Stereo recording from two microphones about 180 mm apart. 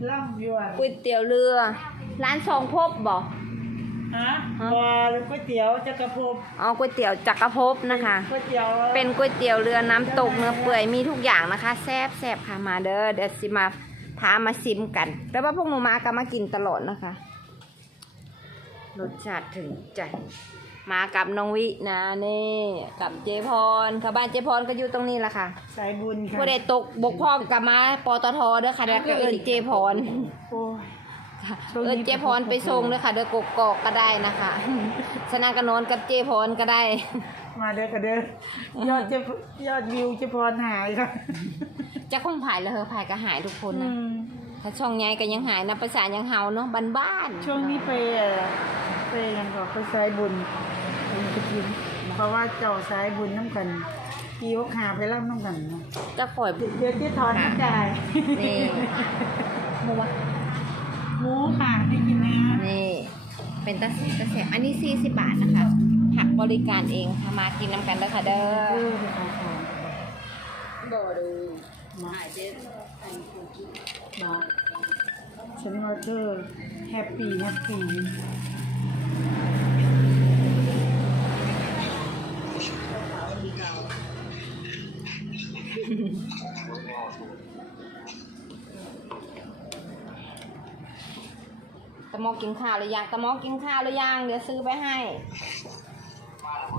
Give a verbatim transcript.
ล่ำยวนก๋วยเตี๋ยวเรือร้านทรงภพบอกฮะว่าก๋วยเตี๋ยวจักรภพอ๋อก๋วยเตี๋ยวจักรภพนะคะก๋วยเตี๋ยวเป็นก๋วยเตี๋ยวเรือน้ำตกเนื้อเปื่อยมีทุกอย่างนะคะแซ่บแซ่บค่ะมาเด้อเดี๋ยวสิมาพามาซิมกันแต่ว่าพวกหนูมาก็มากินตลอดนะคะรสชาติถึงใจมากับน้องวินะนี่กับเจพรค่ะบ้านเจพรก็อยู่ตรงนี้แหละค่ะสายบุญค่ะผู้ใดตกบกพร่องกับมาปตทเด้อค่ะเด้อเอิญเจพรเอิญเจพรไปส่งเด้อค่ะเด้อกกอกก็ได้นะคะชนะกันนอนกับเจพรก็ได้มาเด้อค่ะเด้อยอดเจยอดวิวเจพรหายค่ะจะคงผ่ายแล้วเหรอผ่ายก็หายทุกคนนะถ้าช่องใหญ่ก็ยังหายนะภาษายังเฮาเนาะบ้านๆช่วงนี้ไปไปยังก็ไปสายบุญเพราะว่าเจ้าสายบุญน้ำกันปีวขาไปล่ำน้ำกันจะปล่อยเดือนที่ถอนกระจายนี่หมูหมูค่ะให้กินนะนี่เป็นตะตะแสบอันนี้สี่สิบบาทนะคะผักบริการเองค่ะมากินน้ำกันเลยค่ะเด้อบ่ดูมาเจ๊มาฉันว่าเธอแฮปปี้แฮปปี้ตะมอกินข้าวหรือยังตะมอกินข้าวหรือยังเดี๋ยวซื้อไปให้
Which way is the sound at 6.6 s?
20° left (ahead or behind).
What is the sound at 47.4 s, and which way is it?
A woman's voice, 25° left (ahead or behind).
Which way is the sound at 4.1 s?
45° right (ahead or behind).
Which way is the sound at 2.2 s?
5° left (ahead or behind).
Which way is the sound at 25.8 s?
35° left (ahead or behind).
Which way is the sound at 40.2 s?
20° left (ahead or behind).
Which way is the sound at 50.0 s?
25° left (ahead or behind).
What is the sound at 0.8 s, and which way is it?
A woman's voice, 35° left (ahead or behind).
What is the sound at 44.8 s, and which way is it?
A woman's voice, 30° right (ahead or behind).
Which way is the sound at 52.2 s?
20° left (ahead or behind).